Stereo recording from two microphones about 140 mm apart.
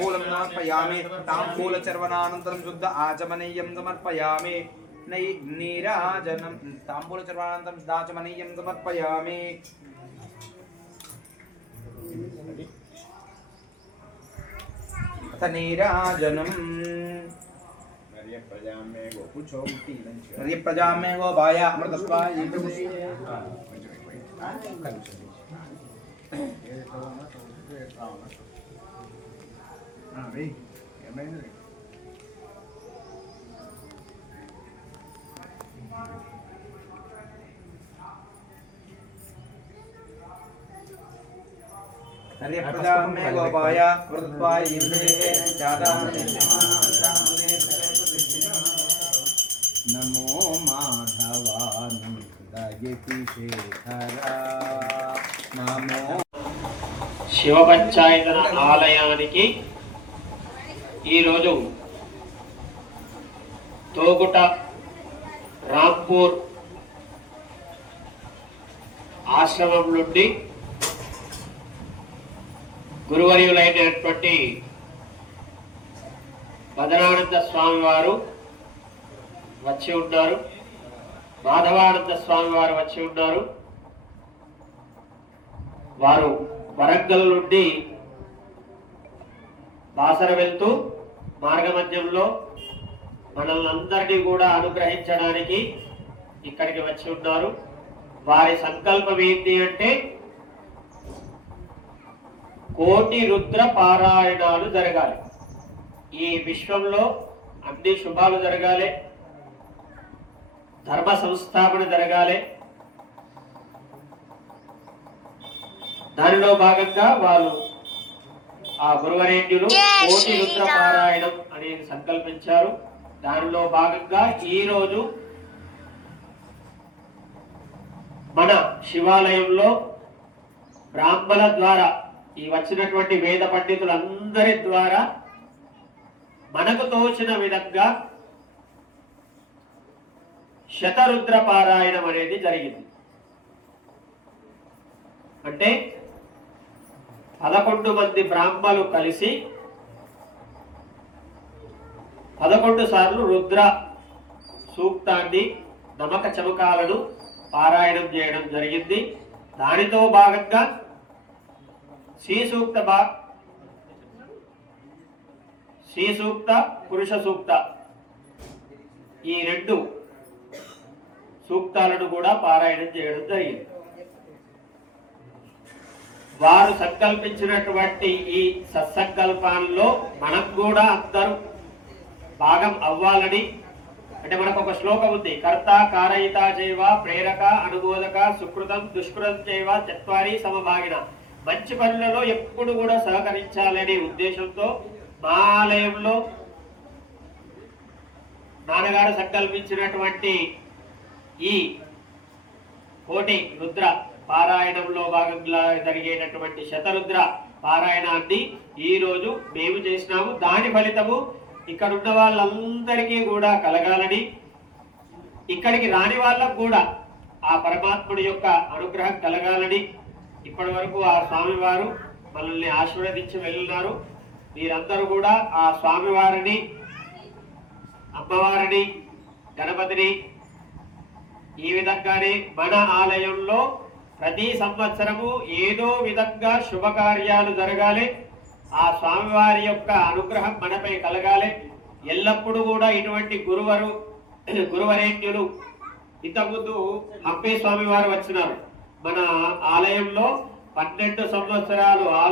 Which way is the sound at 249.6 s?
55° right (ahead or behind).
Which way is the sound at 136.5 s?
65° right (ahead or behind).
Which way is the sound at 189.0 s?
65° right (ahead or behind).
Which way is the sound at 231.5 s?
65° right (ahead or behind).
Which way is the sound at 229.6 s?
65° right (ahead or behind).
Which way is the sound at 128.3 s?
65° right (ahead or behind).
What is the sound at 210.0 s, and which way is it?
A man's voice, 60° right (ahead or behind).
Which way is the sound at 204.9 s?
60° right (ahead or behind).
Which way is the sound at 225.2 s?
60° right (ahead or behind).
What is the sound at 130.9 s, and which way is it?
Speech, 65° right (ahead or behind).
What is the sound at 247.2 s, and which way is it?
A man's voice, 55° right (ahead or behind).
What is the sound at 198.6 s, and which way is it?
Speech, 65° right (ahead or behind).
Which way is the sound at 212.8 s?
60° right (ahead or behind).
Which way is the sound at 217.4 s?
60° right (ahead or behind).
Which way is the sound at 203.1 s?
60° right (ahead or behind).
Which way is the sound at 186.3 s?
65° right (ahead or behind).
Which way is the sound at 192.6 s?
65° right (ahead or behind).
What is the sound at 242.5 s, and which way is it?
A man's voice, 60° right (ahead or behind).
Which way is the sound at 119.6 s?
5° left (ahead or behind).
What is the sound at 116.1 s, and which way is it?
Speech, 75° right (ahead or behind).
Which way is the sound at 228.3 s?
65° right (ahead or behind).